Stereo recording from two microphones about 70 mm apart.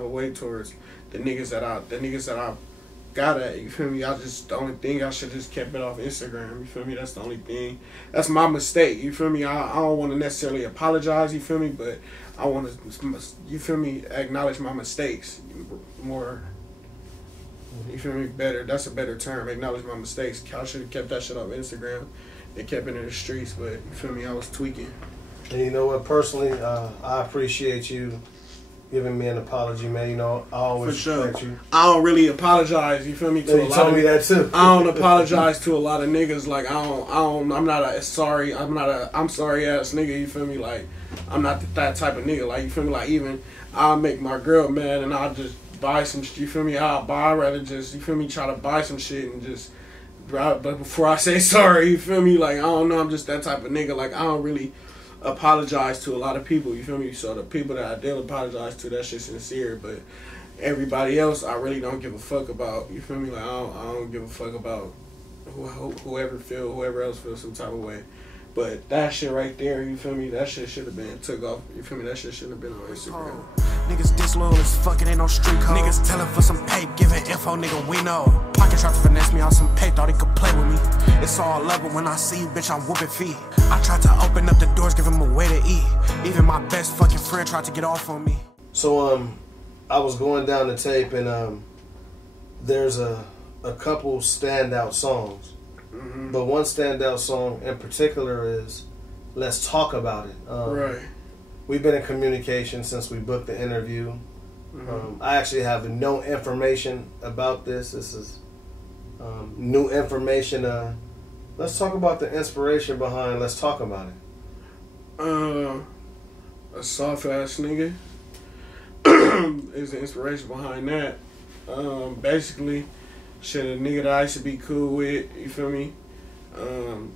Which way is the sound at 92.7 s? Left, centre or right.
Left.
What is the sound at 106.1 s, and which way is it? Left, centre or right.
Speech, centre.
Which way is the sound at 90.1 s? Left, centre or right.
Left.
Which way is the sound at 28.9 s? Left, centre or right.
Left.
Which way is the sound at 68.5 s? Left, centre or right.
Centre.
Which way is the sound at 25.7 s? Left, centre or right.
Left.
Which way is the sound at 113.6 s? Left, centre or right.
Centre.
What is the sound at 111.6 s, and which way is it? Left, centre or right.
Speech, left.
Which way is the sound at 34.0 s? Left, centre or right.
Left.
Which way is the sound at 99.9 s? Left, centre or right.
Left.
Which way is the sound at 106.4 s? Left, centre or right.
Left.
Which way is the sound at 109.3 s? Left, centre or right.
Left.